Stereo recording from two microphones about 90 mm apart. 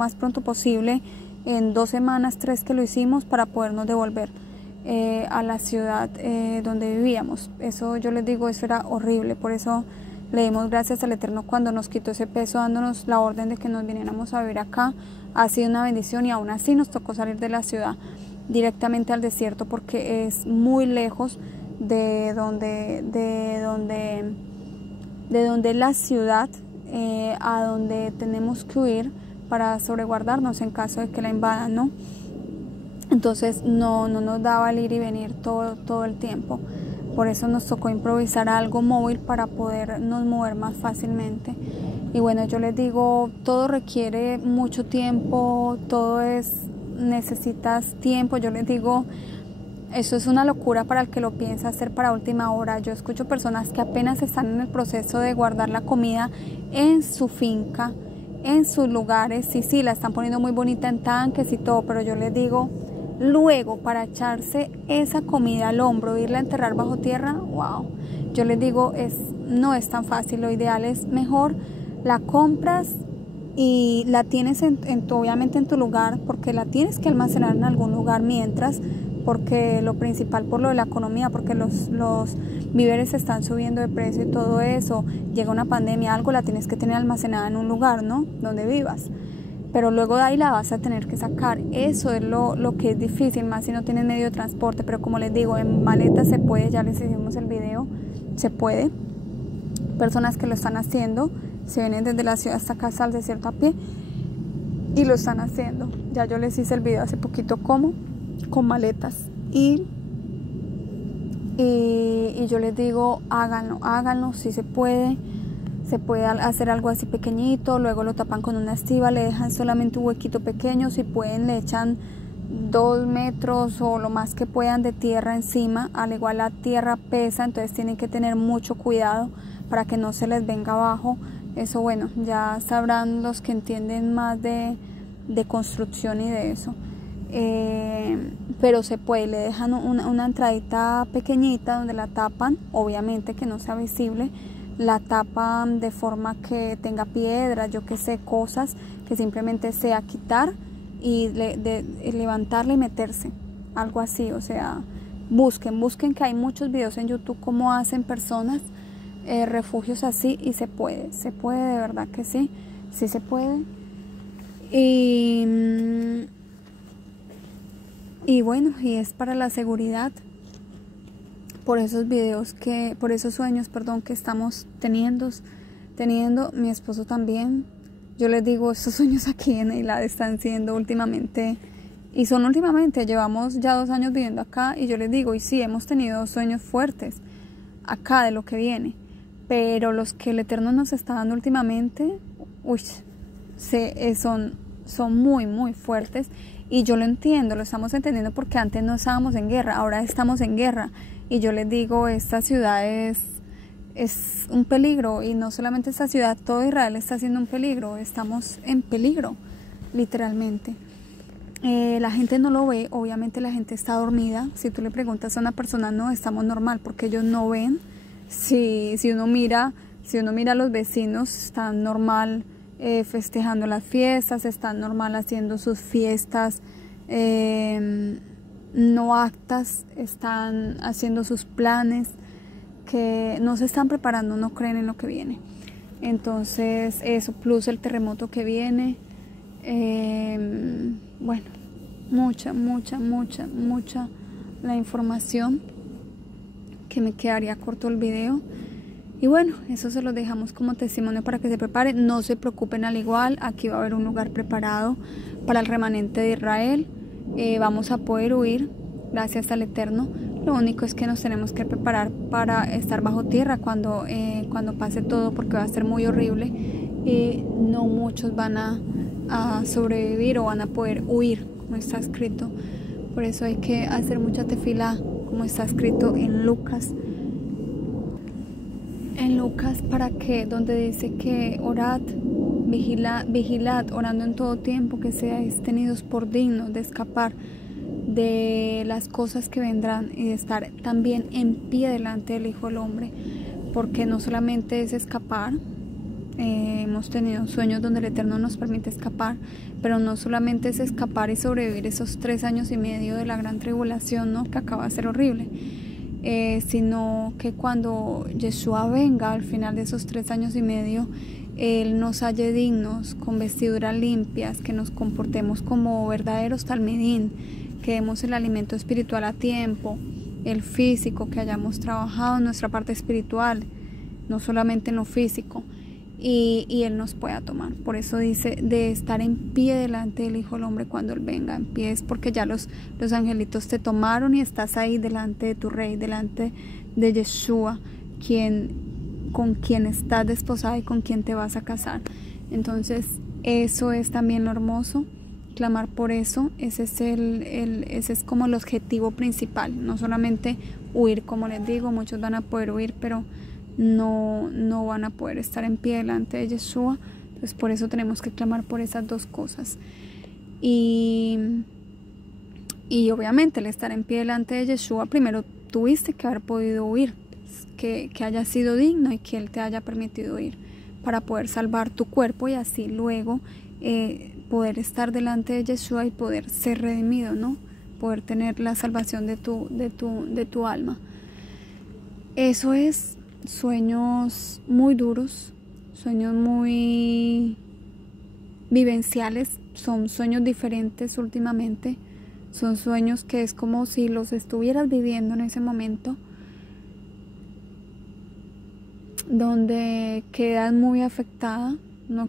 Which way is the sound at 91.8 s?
Centre (ahead or behind).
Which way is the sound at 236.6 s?
25° left (ahead or behind).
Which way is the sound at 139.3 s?
30° left (ahead or behind).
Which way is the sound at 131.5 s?
15° left (ahead or behind).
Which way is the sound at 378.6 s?
Centre (ahead or behind).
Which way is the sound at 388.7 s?
10° right (ahead or behind).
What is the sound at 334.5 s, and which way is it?
A woman's voice, 25° left (ahead or behind).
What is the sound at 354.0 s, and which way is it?
A woman's voice, 5° right (ahead or behind).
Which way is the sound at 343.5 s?
10° left (ahead or behind).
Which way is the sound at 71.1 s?
5° left (ahead or behind).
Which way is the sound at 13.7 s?
5° left (ahead or behind).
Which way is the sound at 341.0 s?
25° left (ahead or behind).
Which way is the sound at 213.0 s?
30° left (ahead or behind).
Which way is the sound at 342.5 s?
10° right (ahead or behind).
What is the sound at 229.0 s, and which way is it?
A woman's voice, 30° left (ahead or behind).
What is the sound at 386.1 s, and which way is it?
Music, 5° right (ahead or behind).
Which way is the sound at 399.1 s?
15° right (ahead or behind).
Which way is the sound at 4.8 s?
15° left (ahead or behind).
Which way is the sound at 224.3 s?
40° left (ahead or behind).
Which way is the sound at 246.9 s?
25° left (ahead or behind).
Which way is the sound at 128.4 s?
10° left (ahead or behind).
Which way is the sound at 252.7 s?
15° left (ahead or behind).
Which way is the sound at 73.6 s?
35° left (ahead or behind).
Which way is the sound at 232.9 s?
30° left (ahead or behind).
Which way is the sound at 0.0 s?
20° left (ahead or behind).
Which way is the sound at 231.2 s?
25° left (ahead or behind).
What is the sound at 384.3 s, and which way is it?
Music, 5° right (ahead or behind).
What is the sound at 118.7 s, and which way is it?
A woman's voice, 25° left (ahead or behind).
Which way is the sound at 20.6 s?
Centre (ahead or behind).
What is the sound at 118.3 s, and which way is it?
Music, 10° left (ahead or behind).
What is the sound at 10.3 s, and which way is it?
Speech, 20° left (ahead or behind).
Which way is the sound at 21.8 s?
30° left (ahead or behind).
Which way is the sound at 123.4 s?
15° left (ahead or behind).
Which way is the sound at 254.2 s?
45° left (ahead or behind).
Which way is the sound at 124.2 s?
30° left (ahead or behind).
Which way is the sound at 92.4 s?
20° left (ahead or behind).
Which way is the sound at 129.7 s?
20° left (ahead or behind).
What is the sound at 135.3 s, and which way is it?
A woman's voice, 25° left (ahead or behind).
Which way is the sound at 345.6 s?
10° left (ahead or behind).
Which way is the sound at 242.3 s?
5° left (ahead or behind).